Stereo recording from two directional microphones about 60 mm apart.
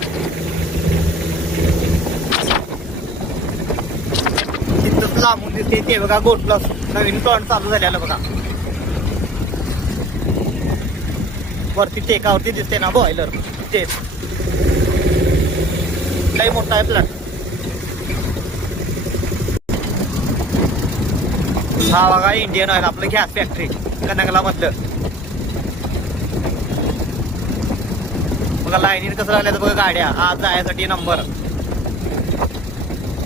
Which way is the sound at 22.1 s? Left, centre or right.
Right.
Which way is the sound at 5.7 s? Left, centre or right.
Right.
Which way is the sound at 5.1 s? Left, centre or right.
Right.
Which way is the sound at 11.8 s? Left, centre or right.
Right.